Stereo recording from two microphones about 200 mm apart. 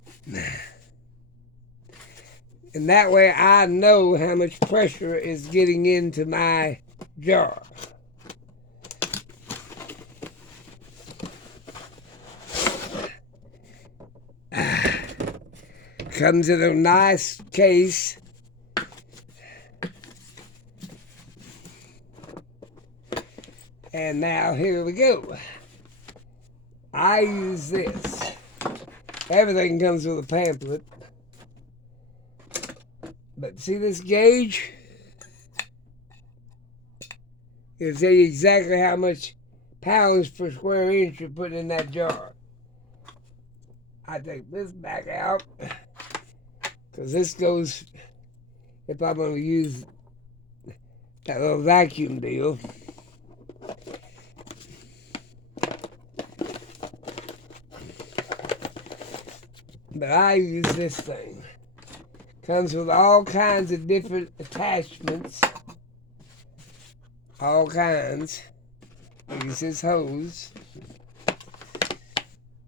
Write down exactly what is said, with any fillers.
And that way I know how much pressure is getting into my jar. Comes in a nice case. And now here we go. I use this. Everything comes with a pamphlet. But see this gauge? It'll tell you exactly how much pounds per square inch you're putting in that jar. I take this back out because this goes, if I'm going to use that little vacuum deal. But I use this thing. Comes with all kinds of different attachments. All kinds. I use this hose.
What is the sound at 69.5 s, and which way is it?
Speech, 40° left (ahead or behind).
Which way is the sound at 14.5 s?
55° left (ahead or behind).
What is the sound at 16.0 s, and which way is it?
Speech, 50° left (ahead or behind).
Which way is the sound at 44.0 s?
30° left (ahead or behind).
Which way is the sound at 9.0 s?
10° left (ahead or behind).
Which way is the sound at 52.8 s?
25° left (ahead or behind).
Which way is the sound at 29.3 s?
35° left (ahead or behind).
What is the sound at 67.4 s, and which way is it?
Speech, 45° left (ahead or behind).